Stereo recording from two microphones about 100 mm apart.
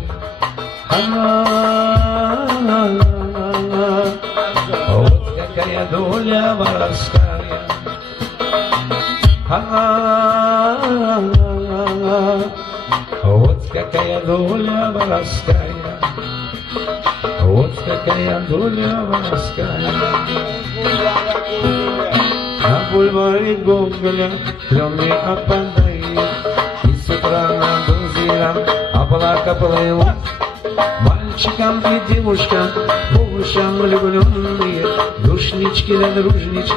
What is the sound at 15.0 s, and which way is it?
Music, 55° right (ahead or behind).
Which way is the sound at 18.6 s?
55° right (ahead or behind).